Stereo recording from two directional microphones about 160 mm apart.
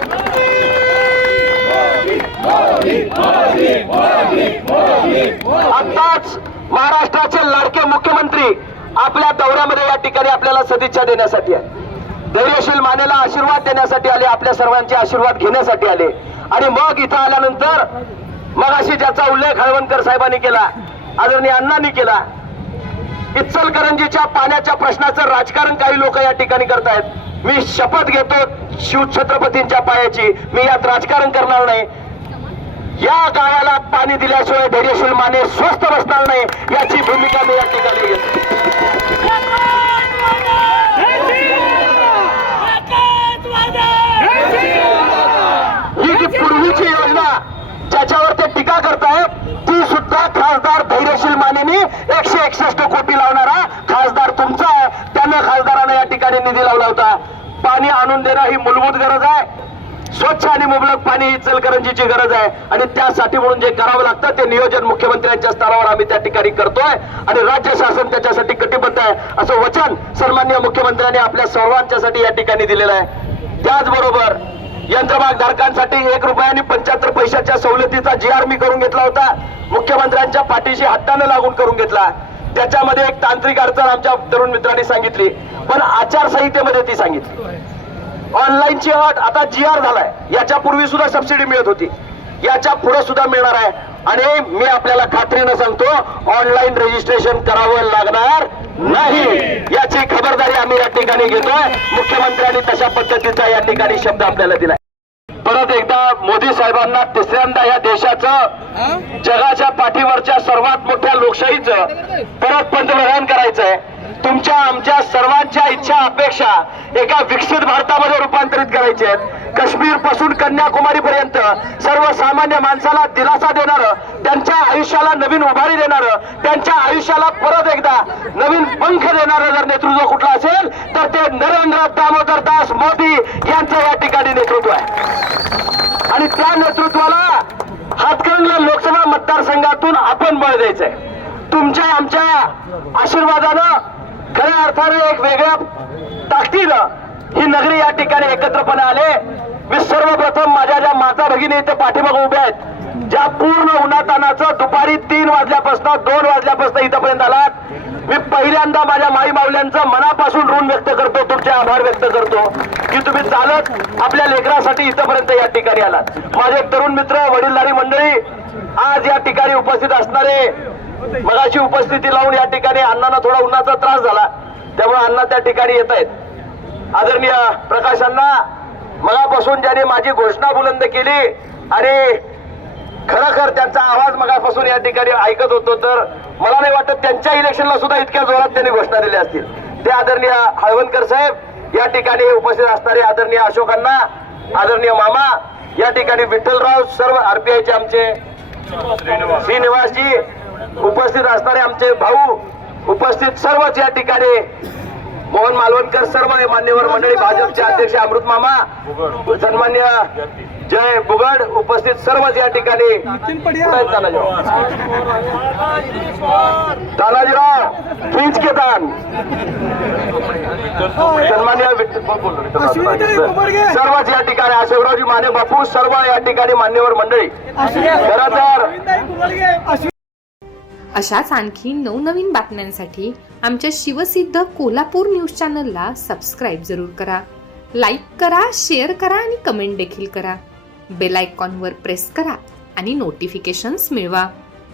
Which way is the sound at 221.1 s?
15° right (ahead or behind).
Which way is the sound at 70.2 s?
25° right (ahead or behind).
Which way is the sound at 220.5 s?
10° right (ahead or behind).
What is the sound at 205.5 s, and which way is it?
A man's voice, 20° right (ahead or behind).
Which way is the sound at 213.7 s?
20° right (ahead or behind).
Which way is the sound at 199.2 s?
15° right (ahead or behind).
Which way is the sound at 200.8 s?
15° right (ahead or behind).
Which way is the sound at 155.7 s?
15° right (ahead or behind).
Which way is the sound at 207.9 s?
20° right (ahead or behind).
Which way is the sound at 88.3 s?
25° right (ahead or behind).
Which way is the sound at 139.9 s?
5° right (ahead or behind).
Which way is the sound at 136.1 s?
15° right (ahead or behind).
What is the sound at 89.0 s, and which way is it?
A man's voice, 25° right (ahead or behind).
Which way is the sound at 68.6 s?
25° right (ahead or behind).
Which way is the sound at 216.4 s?
30° right (ahead or behind).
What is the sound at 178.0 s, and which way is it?
A man's voice, 15° right (ahead or behind).